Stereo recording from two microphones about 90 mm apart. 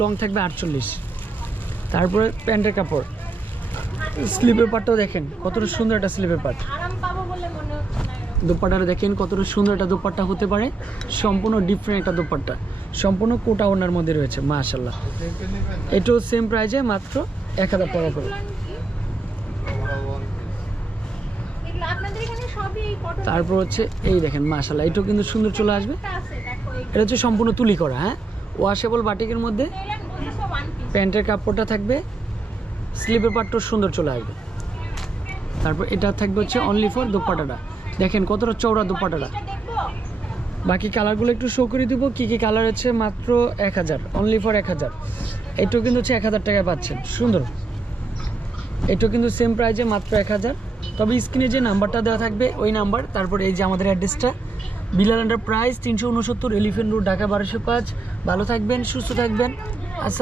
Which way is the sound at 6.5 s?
15° left (ahead or behind).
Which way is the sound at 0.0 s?
25° left (ahead or behind).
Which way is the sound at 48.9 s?
30° left (ahead or behind).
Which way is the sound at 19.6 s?
15° left (ahead or behind).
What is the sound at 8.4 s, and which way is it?
Speech, 25° left (ahead or behind).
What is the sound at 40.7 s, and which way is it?
Speech, 25° left (ahead or behind).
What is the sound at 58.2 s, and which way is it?
Speech, 20° left (ahead or behind).